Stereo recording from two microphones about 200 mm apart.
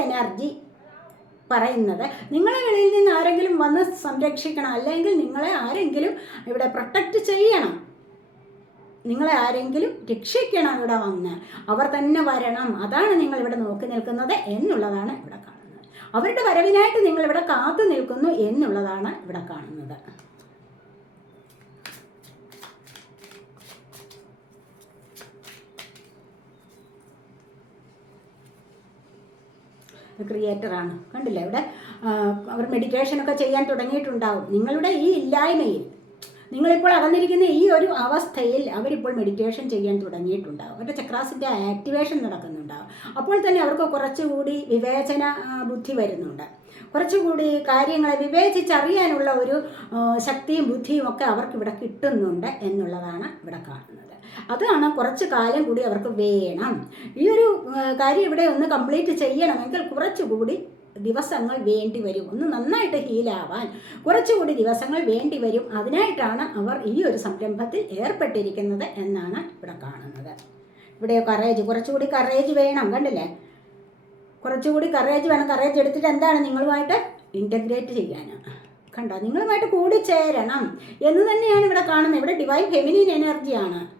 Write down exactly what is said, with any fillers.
Energy പറയുന്നത് നിങ്ങളെ വെളിയിൽ നിന്ന് ആരെങ്കിലും വന്ന് സംരക്ഷിക്കണം, അല്ലെങ്കിൽ നിങ്ങളെ ആരെങ്കിലും ഇവിടെ പ്രൊട്ടക്റ്റ് ചെയ്യണം, നിങ്ങളെ ആരെങ്കിലും രക്ഷിക്കണം ഇവിടെ വന്ന്, അവർ തന്നെ വരണം. അതാണ് നിങ്ങളിവിടെ നോക്കി നിൽക്കുന്നത് എന്നുള്ളതാണ് ഇവിടെ കാണുന്നത്. അവരുടെ വരവിനായിട്ട് നിങ്ങളിവിടെ കാത്തു നിൽക്കുന്നു എന്നുള്ളതാണ് ഇവിടെ കാണുന്നത്. ക്രിയേറ്ററാണ്, കണ്ടില്ല ഇവിടെ അവർ മെഡിറ്റേഷനൊക്കെ ചെയ്യാൻ തുടങ്ങിയിട്ടുണ്ടാവും. നിങ്ങളുടെ ഈ ഇല്ലായ്മയിൽ, നിങ്ങളിപ്പോൾ അകന്നിരിക്കുന്ന ഈ ഒരു അവസ്ഥയിൽ അവരിപ്പോൾ മെഡിറ്റേഷൻ ചെയ്യാൻ തുടങ്ങിയിട്ടുണ്ടാവും. അവരുടെ ചക്രാസിൻ്റെ ആക്ടിവേഷൻ നടക്കുന്നുണ്ടാവും. അപ്പോൾ തന്നെ അവർക്ക് കുറച്ചുകൂടി വിവേചന ബുദ്ധി വരുന്നുണ്ട്. കുറച്ചുകൂടി കാര്യങ്ങളെ വിവേചിച്ചറിയാനുള്ള ഒരു ശക്തിയും ബുദ്ധിയും ഒക്കെ അവർക്കിവിടെ കിട്ടുന്നുണ്ട് എന്നുള്ളതാണ് ഇവിടെ കാണുന്നത്. അതാണ് കുറച്ച് കാലം കൂടി അവർക്ക് വേണം. ഈ ഒരു കാര്യം ഇവിടെ ഒന്ന് കംപ്ലീറ്റ് ചെയ്യണമെങ്കിൽ കുറച്ചുകൂടി ദിവസങ്ങൾ വേണ്ടി വരും. ഒന്ന് നന്നായിട്ട് ഹീലാവാൻ കുറച്ചുകൂടി ദിവസങ്ങൾ വേണ്ടി വരും. അതിനായിട്ടാണ് അവർ ഈ ഒരു സംരംഭത്തിൽ ഏർപ്പെട്ടിരിക്കുന്നത് എന്നാണ് ഇവിടെ കാണുന്നത്. ഇവിടെ കറേജ്, കുറച്ചുകൂടി കറേജ് വേണം, കണ്ടില്ലേ, കുറച്ചുകൂടി കറേജ് വേണം. കറേജ് എടുത്തിട്ട് എന്താണ് നിങ്ങളുമായിട്ട് ഇൻറ്റഗ്രേറ്റ് ചെയ്യാനാണ്, കണ്ടോ, നിങ്ങളുമായിട്ട് കൂടി ചേരണം എന്ന് തന്നെയാണ് ഇവിടെ കാണുന്നത്. ഇവിടെ ഡിവൈൻ ഫെമിനിൻ എനർജിയാണ്.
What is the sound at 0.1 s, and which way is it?
A child's voice, 5° left (ahead or behind).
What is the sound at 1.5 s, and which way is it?
A woman's voice, 10° left (ahead or behind).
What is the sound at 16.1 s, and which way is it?
A woman's voice, 10° left (ahead or behind).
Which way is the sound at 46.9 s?
10° left (ahead or behind).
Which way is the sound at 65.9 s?
10° left (ahead or behind).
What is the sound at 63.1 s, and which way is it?
A woman's voice, 10° left (ahead or behind).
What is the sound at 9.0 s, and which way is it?
A woman's voice, 5° left (ahead or behind).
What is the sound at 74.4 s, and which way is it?
A woman's voice, 10° left (ahead or behind).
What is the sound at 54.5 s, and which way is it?
A woman's voice, 10° left (ahead or behind).